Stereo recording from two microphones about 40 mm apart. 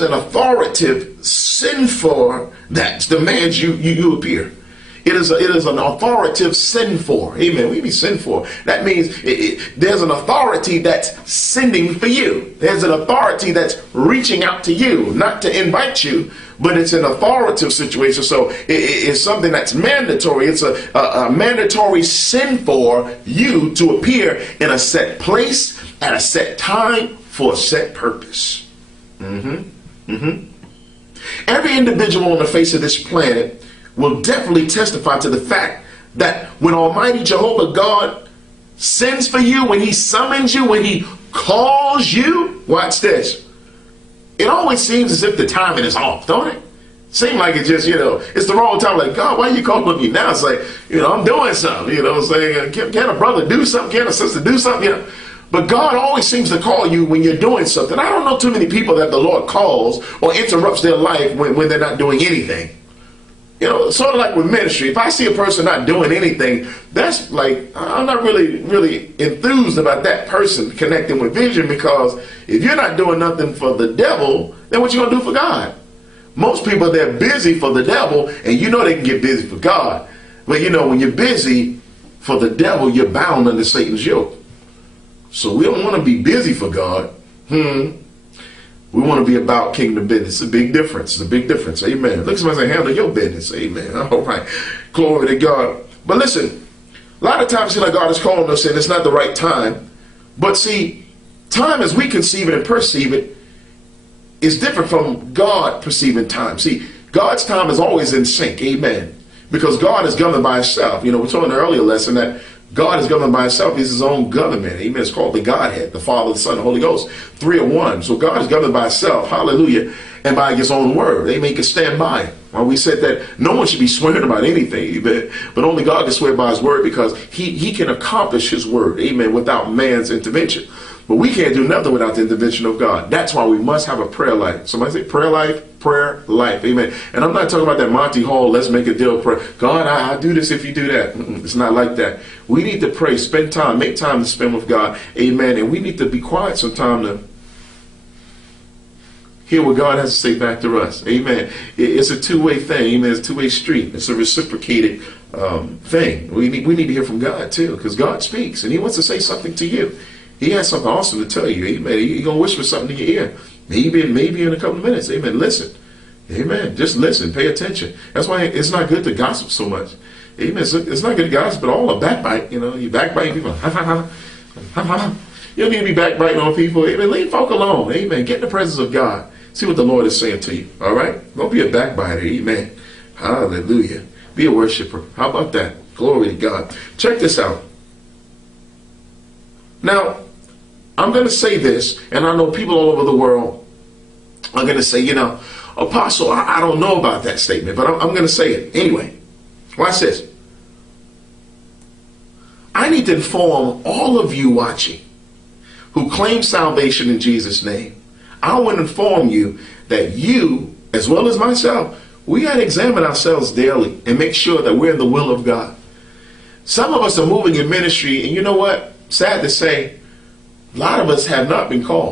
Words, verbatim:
an authoritative sin for that demands you, you, you appear. It is, a, it is an authoritative sin for. Amen. We be sin for. That means it, it, there's an authority that's sending for you. There's an authority that's reaching out to you, not to invite you, but it's an authoritative situation. So it, it, it's something that's mandatory. It's a, a, a mandatory sin for you to appear in a set place at a set time for a set purpose. Mm-hmm. Mm-hmm. Every individual on the face of this planet will definitely testify to the fact that when Almighty Jehovah God sends for you, when he summons you, when he calls you, watch this. It always seems as if the timing is off, don't it? Seem like it just, you know, it's the wrong time. Like, God, why are you calling me now? It's like, you know, I'm doing something, you know what I'm saying? Can, can a brother do something? Can a sister do something? You know? But God always seems to call you when you're doing something. I don't know too many people that the Lord calls or interrupts their life when, when they're not doing anything. You know, sort of like with ministry. If I see a person not doing anything, that's like, I'm not really, really enthused about that person connecting with vision, because if you're not doing nothing for the devil, then what you gonna do for God? Most people, they're busy for the devil, and you know they can get busy for God. But you know, when you're busy for the devil, you're bound under Satan's yoke. So we don't want to be busy for God. Hmm. We want to be about kingdom business. It's a big difference. It's a big difference. Amen. Look at somebody say, handle your business. Amen. All right. Glory to God. But listen, a lot of times, see, like God is calling us and it's not the right time. But see, time as we conceive it and perceive it is different from God perceiving time. See, God's time is always in sync. Amen. Because God is governed by himself. You know, we told in the earlier lesson that God is governed by himself. He's his own government. Amen. It's called the Godhead, the Father, the Son, the Holy Ghost. Three are one. So God is governed by himself. Hallelujah. And by his own word. Amen. He can stand by it. Well, we said that no one should be swearing about anything. Amen. But only God can swear by his word, because he, he can accomplish his word. Amen. Without man's intervention. But we can't do nothing without the intervention of God. That's why we must have a prayer life. Somebody say prayer life, prayer life. Amen. And I'm not talking about that Monty Hall, let's make a deal prayer. God, I, I'll do this if you do that. It's not like that. We need to pray, spend time, make time to spend with God. Amen. And we need to be quiet sometime to hear what God has to say back to us. Amen. It's a two-way thing. Amen. It's a two-way street. It's a reciprocated um, thing. We need, we need to hear from God too, because God speaks and he wants to say something to you. He has something awesome to tell you. Amen. He's going to whisper something in your ear. Maybe, maybe in a couple of minutes. Amen. Listen. Amen. Just listen. Pay attention. That's why it's not good to gossip so much. Amen. It's, it's not good to gossip, but all a backbite. You know, you backbite people. You don't need to be backbiting on people. Amen. Leave folk alone. Amen. Get in the presence of God. See what the Lord is saying to you. All right? Don't be a backbiter. Amen. Hallelujah. Be a worshiper. How about that? Glory to God. Check this out. Now, I'm going to say this, and I know people all over the world are going to say, you know, Apostle, I, I don't know about that statement, but I'm, I'm going to say it anyway. Watch this. I need to inform all of you watching who claim salvation in Jesus' name. I want to inform you that you, as well as myself, we got to examine ourselves daily and make sure that we're in the will of God. Some of us are moving in ministry, and you know what? Sad to say, a lot of us have not been called.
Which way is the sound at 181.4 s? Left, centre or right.
Left.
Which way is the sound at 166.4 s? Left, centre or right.
Centre.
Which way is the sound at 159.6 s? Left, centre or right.
Left.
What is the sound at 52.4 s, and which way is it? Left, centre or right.
Speech, left.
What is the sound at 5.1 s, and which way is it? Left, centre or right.
A man's voice, centre.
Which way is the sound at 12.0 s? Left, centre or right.
Centre.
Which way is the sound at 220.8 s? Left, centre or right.
Centre.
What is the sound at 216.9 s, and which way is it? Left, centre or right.
A man's voice, centre.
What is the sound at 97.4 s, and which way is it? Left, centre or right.
A man's voice, centre.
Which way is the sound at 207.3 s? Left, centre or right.
Centre.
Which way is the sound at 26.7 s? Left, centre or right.
Centre.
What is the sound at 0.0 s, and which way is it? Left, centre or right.
A man's voice, centre.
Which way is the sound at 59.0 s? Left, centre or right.
Centre.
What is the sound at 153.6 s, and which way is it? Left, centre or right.
Speech, left.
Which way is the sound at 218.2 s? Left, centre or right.
Centre.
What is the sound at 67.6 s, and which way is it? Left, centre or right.
A man's voice, centre.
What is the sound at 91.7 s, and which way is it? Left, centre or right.
Speech, centre.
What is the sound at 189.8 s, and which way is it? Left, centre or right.
A man's voice, centre.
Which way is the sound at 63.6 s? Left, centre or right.
Centre.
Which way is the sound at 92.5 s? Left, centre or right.
Centre.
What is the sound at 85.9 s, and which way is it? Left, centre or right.
Speech, centre.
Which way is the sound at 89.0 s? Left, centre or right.
Centre.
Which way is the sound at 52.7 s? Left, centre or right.
Centre.